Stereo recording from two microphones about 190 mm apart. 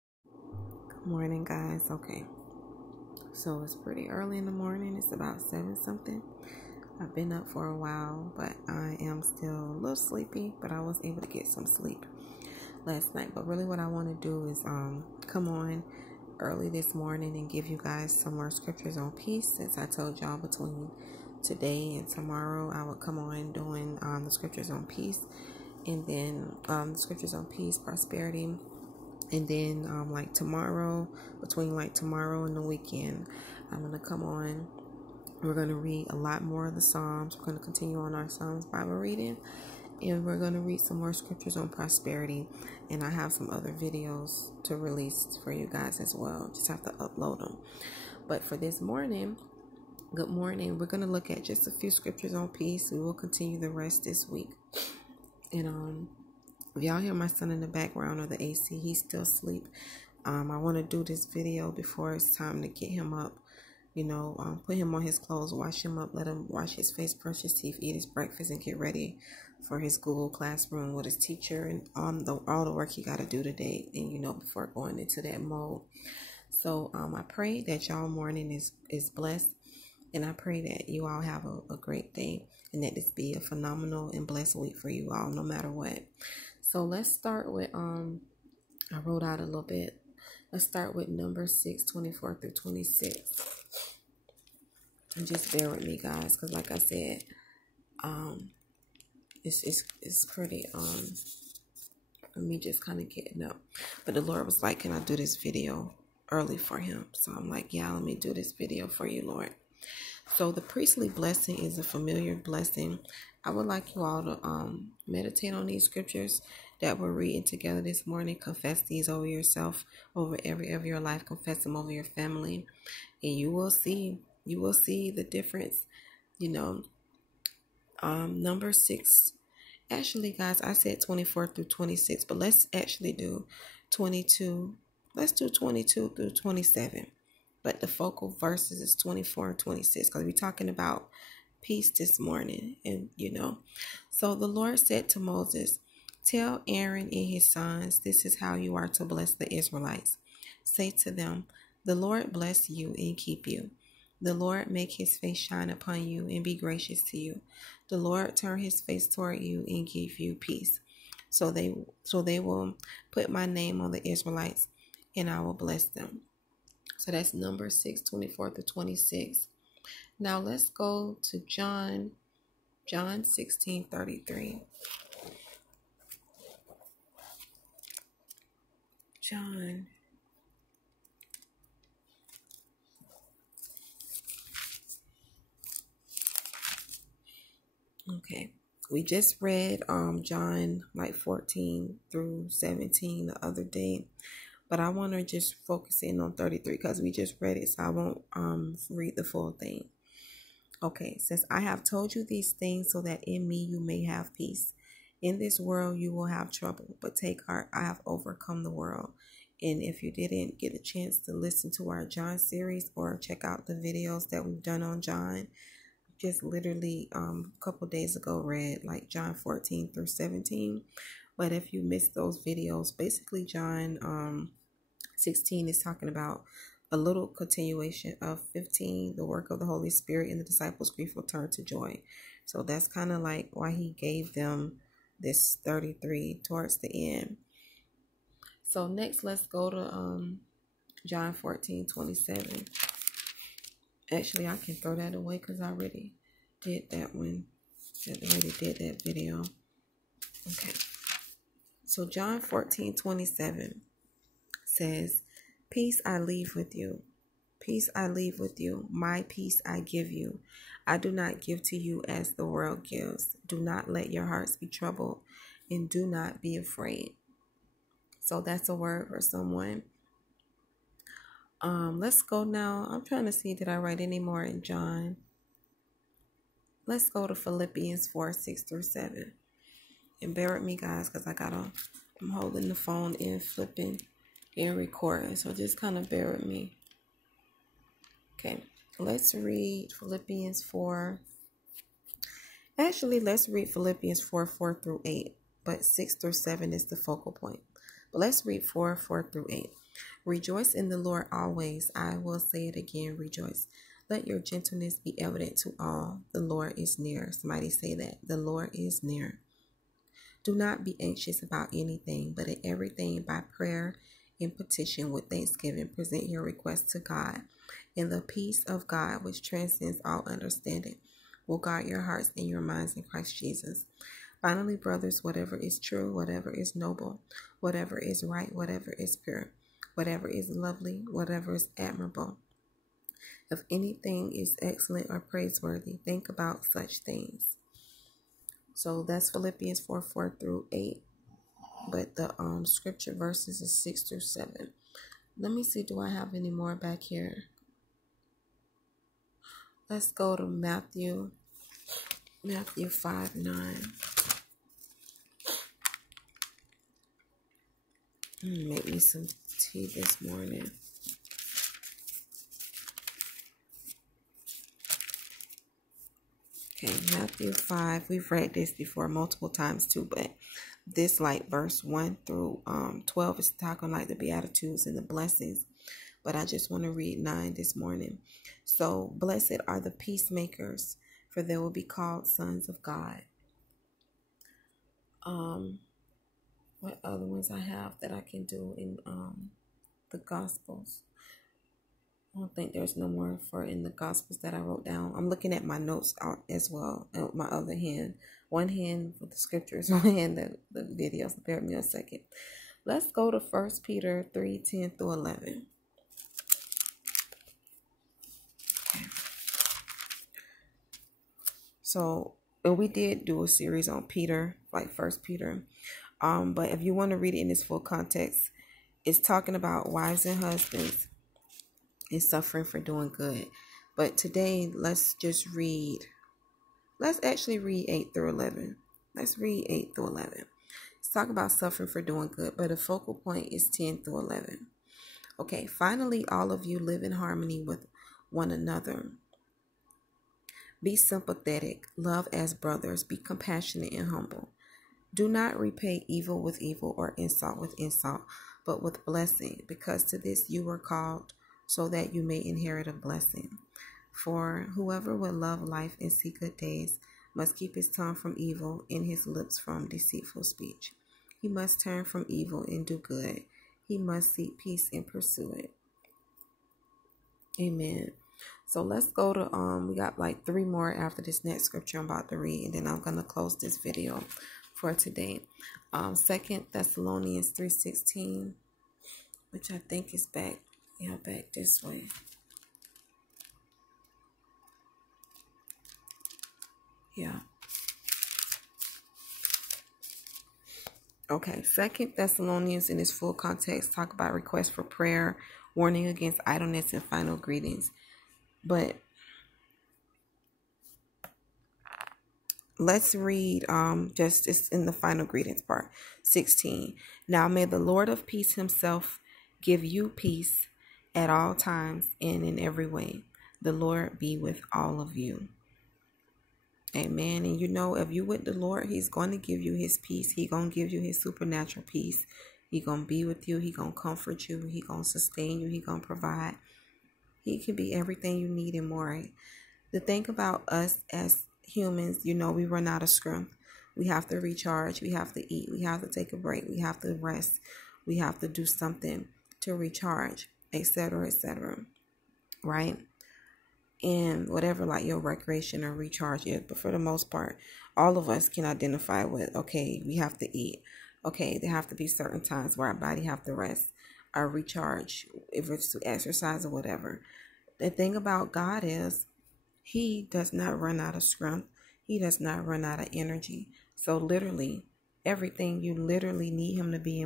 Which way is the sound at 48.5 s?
10° right (ahead or behind).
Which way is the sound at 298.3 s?
Centre (ahead or behind).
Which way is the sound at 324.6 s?
5° left (ahead or behind).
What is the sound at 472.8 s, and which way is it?
Speech, 5° right (ahead or behind).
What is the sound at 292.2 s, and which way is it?
Whispering, 15° right (ahead or behind).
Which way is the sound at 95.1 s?
10° right (ahead or behind).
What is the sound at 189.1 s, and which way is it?
Speech, 5° right (ahead or behind).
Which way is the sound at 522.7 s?
5° left (ahead or behind).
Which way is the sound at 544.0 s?
5° left (ahead or behind).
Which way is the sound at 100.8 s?
30° right (ahead or behind).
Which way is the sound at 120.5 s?
5° right (ahead or behind).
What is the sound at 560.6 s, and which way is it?
Speech, 5° left (ahead or behind).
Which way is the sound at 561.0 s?
10° right (ahead or behind).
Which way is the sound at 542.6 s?
5° left (ahead or behind).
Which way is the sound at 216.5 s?
15° right (ahead or behind).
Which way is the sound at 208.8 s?
5° right (ahead or behind).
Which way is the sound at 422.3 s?
15° right (ahead or behind).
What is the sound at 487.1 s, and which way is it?
Speech, 15° right (ahead or behind).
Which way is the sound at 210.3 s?
5° left (ahead or behind).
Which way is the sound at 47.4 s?
10° right (ahead or behind).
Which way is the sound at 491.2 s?
5° right (ahead or behind).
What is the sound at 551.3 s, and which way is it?
A woman's voice, centre (ahead or behind).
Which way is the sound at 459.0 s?
5° left (ahead or behind).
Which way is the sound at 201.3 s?
Centre (ahead or behind).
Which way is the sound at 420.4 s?
15° right (ahead or behind).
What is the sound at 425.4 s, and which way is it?
A woman's voice, centre (ahead or behind).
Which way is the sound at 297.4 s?
15° right (ahead or behind).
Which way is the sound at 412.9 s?
5° right (ahead or behind).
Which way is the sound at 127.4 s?
5° right (ahead or behind).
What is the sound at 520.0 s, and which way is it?
Speech, 5° left (ahead or behind).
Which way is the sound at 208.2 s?
15° right (ahead or behind).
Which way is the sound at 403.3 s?
5° right (ahead or behind).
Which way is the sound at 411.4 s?
10° left (ahead or behind).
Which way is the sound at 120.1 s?
5° left (ahead or behind).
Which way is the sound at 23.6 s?
10° right (ahead or behind).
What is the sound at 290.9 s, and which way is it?
Speech, 15° right (ahead or behind).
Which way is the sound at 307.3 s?
5° left (ahead or behind).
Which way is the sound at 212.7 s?
5° right (ahead or behind).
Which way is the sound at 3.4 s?
10° right (ahead or behind).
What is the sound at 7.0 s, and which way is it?
Speech, 5° right (ahead or behind).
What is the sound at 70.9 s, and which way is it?
Speech, 5° right (ahead or behind).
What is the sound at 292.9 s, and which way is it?
Speech, 15° right (ahead or behind).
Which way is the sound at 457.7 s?
5° left (ahead or behind).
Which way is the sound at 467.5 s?
10° left (ahead or behind).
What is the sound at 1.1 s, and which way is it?
Speech, 5° right (ahead or behind).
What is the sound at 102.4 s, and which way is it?
Speech, 10° right (ahead or behind).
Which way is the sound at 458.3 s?
10° right (ahead or behind).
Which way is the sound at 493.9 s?
Centre (ahead or behind).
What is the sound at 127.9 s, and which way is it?
Speech, centre (ahead or behind).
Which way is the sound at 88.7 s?
10° right (ahead or behind).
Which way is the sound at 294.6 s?
5° right (ahead or behind).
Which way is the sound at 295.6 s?
15° right (ahead or behind).